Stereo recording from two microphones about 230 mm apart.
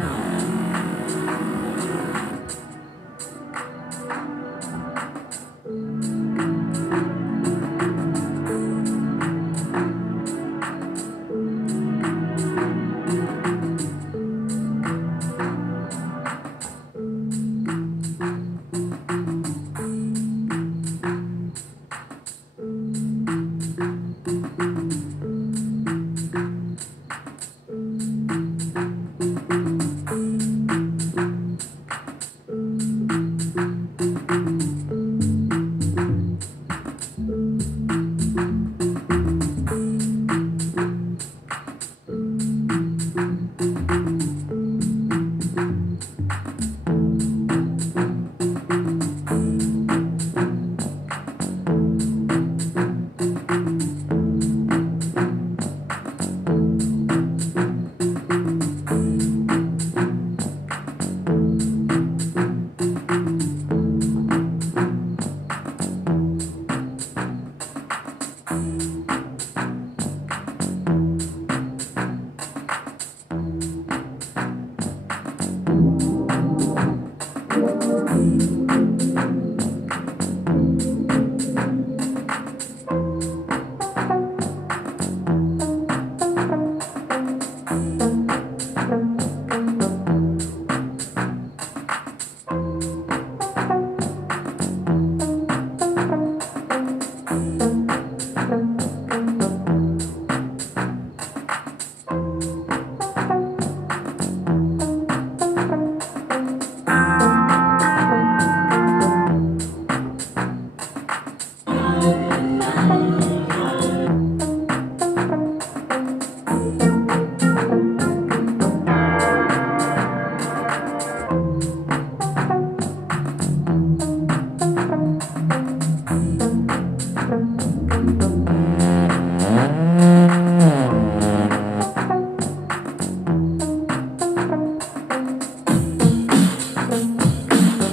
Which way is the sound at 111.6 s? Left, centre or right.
Centre.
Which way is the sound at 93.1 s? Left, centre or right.
Centre.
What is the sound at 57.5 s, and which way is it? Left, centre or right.
Music, centre.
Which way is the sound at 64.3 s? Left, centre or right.
Centre.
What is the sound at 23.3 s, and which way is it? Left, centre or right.
Music, centre.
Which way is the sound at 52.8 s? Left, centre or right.
Centre.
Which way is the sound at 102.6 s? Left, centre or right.
Centre.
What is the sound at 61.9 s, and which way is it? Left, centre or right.
Music, centre.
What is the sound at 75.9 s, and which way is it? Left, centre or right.
Music, centre.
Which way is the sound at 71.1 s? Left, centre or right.
Centre.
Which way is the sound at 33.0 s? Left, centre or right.
Centre.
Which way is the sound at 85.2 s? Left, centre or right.
Centre.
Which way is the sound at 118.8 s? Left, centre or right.
Centre.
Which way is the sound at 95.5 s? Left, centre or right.
Centre.